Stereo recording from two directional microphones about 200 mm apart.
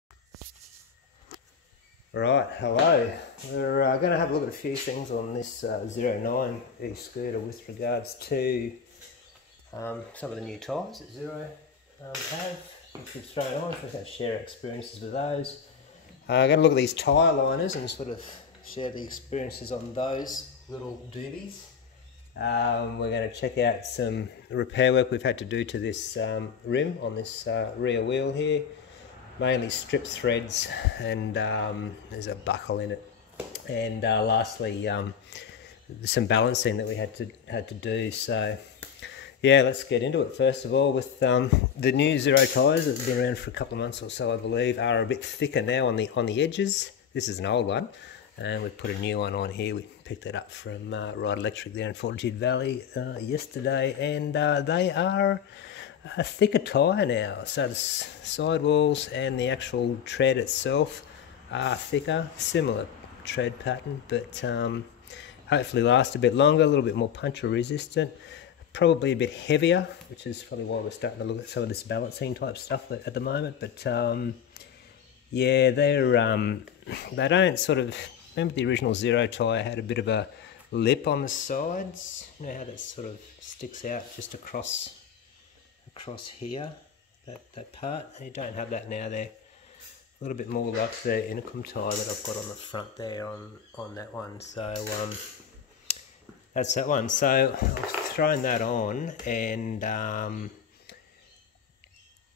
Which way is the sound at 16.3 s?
60° left (ahead or behind).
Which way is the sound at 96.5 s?
35° left (ahead or behind).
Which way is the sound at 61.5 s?
65° left (ahead or behind).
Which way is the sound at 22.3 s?
60° left (ahead or behind).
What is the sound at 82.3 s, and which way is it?
Speech, 40° left (ahead or behind).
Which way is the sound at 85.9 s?
25° left (ahead or behind).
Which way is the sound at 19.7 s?
25° left (ahead or behind).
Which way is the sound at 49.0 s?
55° left (ahead or behind).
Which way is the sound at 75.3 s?
55° left (ahead or behind).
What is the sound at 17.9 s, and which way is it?
Speech, 30° left (ahead or behind).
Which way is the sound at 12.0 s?
15° left (ahead or behind).